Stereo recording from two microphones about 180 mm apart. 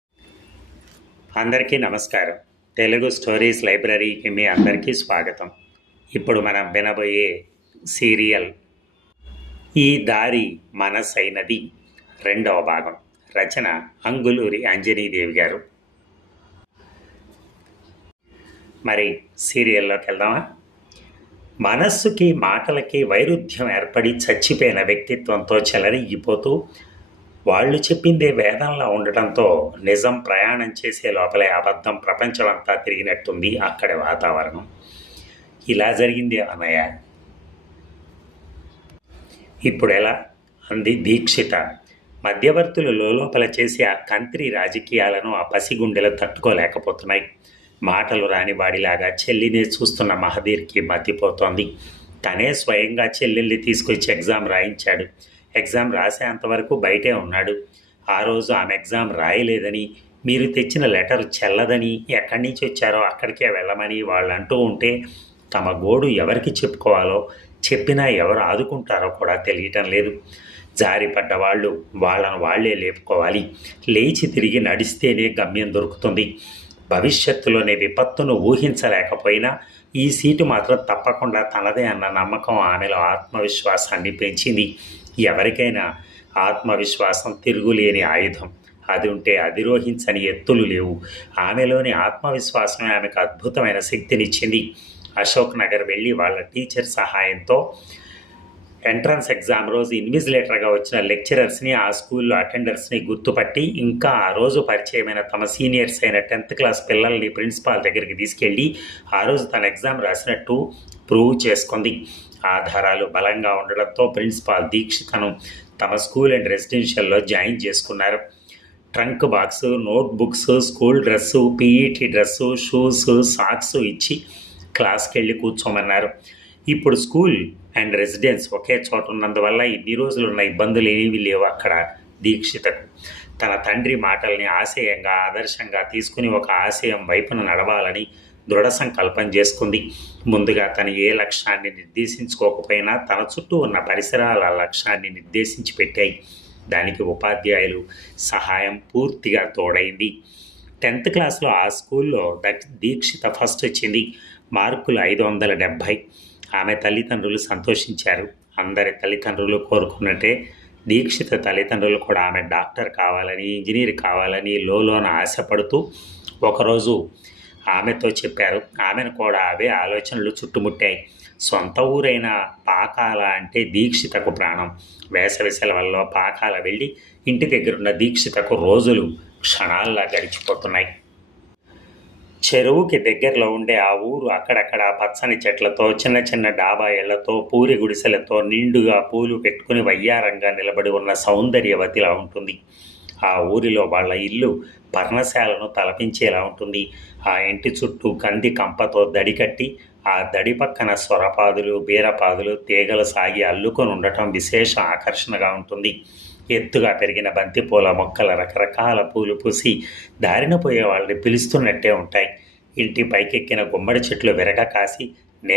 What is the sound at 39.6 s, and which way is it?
Speech, 50° right (ahead or behind).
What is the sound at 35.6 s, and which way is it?
Speech, 45° right (ahead or behind).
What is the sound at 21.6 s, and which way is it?
Speech, 50° right (ahead or behind).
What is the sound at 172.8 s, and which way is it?
Speech, 45° right (ahead or behind).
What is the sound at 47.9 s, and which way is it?
Speech, 45° right (ahead or behind).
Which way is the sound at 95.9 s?
50° right (ahead or behind).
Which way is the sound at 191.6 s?
45° right (ahead or behind).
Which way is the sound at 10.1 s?
45° right (ahead or behind).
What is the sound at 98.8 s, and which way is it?
Speech, 45° right (ahead or behind).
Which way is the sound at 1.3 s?
40° right (ahead or behind).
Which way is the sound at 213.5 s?
45° right (ahead or behind).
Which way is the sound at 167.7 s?
50° right (ahead or behind).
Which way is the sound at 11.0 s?
60° right (ahead or behind).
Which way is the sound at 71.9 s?
45° right (ahead or behind).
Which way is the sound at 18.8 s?
45° right (ahead or behind).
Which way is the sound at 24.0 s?
50° right (ahead or behind).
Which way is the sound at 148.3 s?
50° right (ahead or behind).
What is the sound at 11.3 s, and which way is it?
Speech, 40° right (ahead or behind).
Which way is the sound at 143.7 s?
55° right (ahead or behind).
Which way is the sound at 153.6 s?
45° right (ahead or behind).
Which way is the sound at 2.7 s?
40° right (ahead or behind).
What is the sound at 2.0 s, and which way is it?
Speech, 65° right (ahead or behind).